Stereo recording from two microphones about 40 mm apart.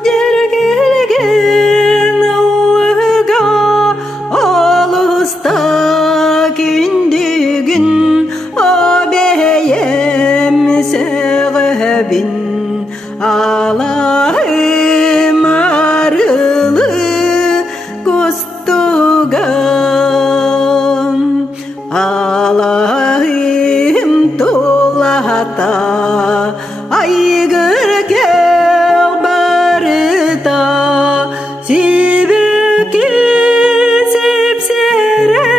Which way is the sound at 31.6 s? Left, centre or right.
Right.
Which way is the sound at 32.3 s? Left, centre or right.
Right.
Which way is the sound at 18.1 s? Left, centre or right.
Centre.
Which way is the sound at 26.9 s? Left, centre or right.
Centre.